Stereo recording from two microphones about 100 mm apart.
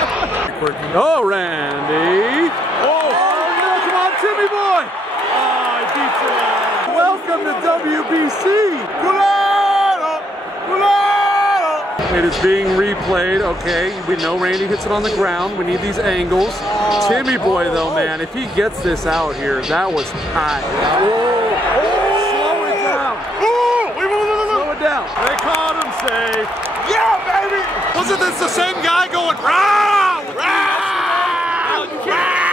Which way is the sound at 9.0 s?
Centre (ahead or behind).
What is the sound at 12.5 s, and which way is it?
Speech, centre (ahead or behind).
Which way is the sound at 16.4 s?
Centre (ahead or behind).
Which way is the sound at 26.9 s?
Centre (ahead or behind).